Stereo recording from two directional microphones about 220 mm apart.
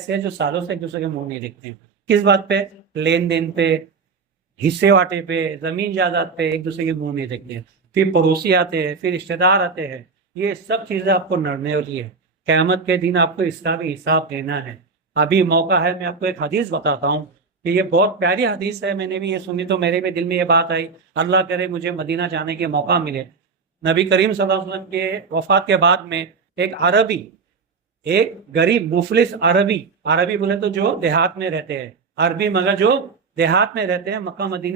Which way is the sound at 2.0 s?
50° right (ahead or behind).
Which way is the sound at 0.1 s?
50° right (ahead or behind).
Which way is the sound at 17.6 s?
45° right (ahead or behind).